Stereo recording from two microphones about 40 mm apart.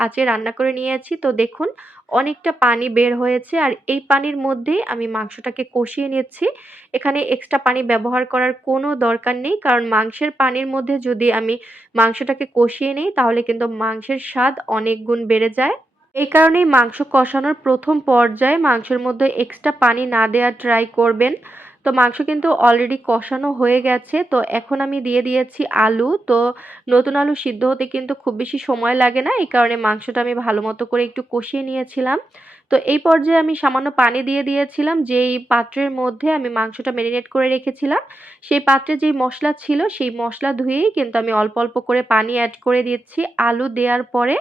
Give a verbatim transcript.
আঁচে রান্না করে নিয়েছি। তো দেখুন অনেকটা পানি বের হয়েছে আর এই পানির মধ্যেই আমি মাংসটাকে কষিয়ে নিচ্ছি। এখানে এক্সট্রা পানি ব্যবহার করার কোনো দরকার নেই, কারণ মাংসের পানির মধ্যে যদি আমি মাংসটাকে কষিয়ে নিই তাহলে কিন্তু মাংসের স্বাদ অনেক গুণ বেড়ে যায়। এই কারণেই মাংস কষানোর প্রথম পর্যায়ে মাংসের মধ্যে এক্সট্রা পানি না দেওয়ার ট্রাই করবেন। তো মাংস কিন্তু অলরেডি কষানো হয়ে গেছে। তো এখন আমি দিয়ে দিয়েছি আলু। তো নতুন আলু সিদ্ধ হতে কিন্তু খুব বেশি সময় লাগে না, এই কারণে মাংসটা আমি ভালো মতো করে একটু কষিয়ে নিয়েছিলাম। তো এই পর্যায়ে আমি সামান্য পানি দিয়ে দিয়েছিলাম, যেই পাত্রের মধ্যে আমি মাংসটা ম্যারিনেট করে রেখেছিলাম সেই পাত্রে যেই মশলা ছিল সেই মশলা ধুয়েই কিন্তু আমি অল্প অল্প করে পানি অ্যাড করে দিচ্ছি আলু দেওয়ার পরে।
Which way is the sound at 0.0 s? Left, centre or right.
Right.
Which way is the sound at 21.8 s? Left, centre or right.
Right.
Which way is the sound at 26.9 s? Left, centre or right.
Right.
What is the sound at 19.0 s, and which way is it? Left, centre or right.
Speech, right.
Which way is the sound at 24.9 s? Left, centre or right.
Right.